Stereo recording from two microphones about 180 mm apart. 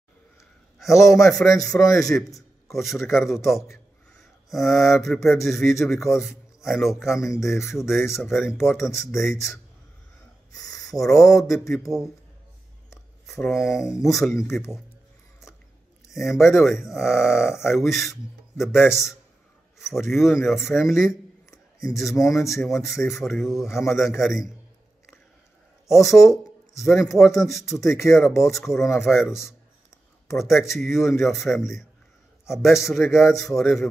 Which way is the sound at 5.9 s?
Centre (ahead or behind).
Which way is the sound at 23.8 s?
15° left (ahead or behind).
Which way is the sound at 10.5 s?
20° left (ahead or behind).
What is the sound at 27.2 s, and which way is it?
Speech, centre (ahead or behind).